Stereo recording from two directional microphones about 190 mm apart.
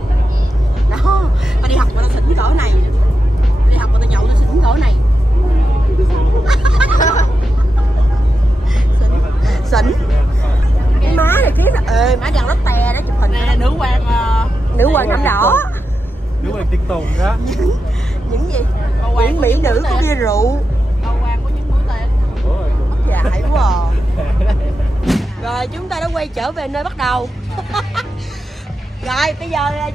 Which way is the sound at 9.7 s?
Centre (ahead or behind).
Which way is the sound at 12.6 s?
10° left (ahead or behind).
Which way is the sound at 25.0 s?
Centre (ahead or behind).